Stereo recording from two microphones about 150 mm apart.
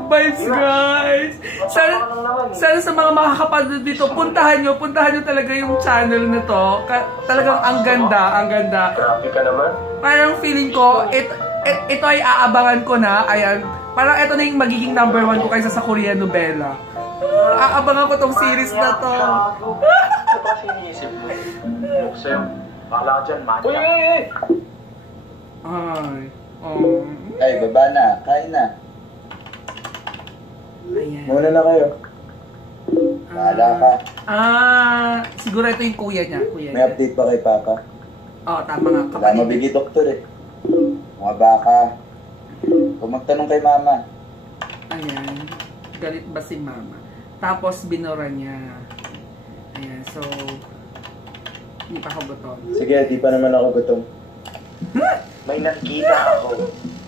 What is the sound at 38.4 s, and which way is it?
A woman's voice, 15° right (ahead or behind).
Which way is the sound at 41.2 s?
35° left (ahead or behind).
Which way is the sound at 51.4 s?
30° left (ahead or behind).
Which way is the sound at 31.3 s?
30° left (ahead or behind).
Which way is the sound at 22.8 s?
30° left (ahead or behind).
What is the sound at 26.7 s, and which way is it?
Speech, 20° right (ahead or behind).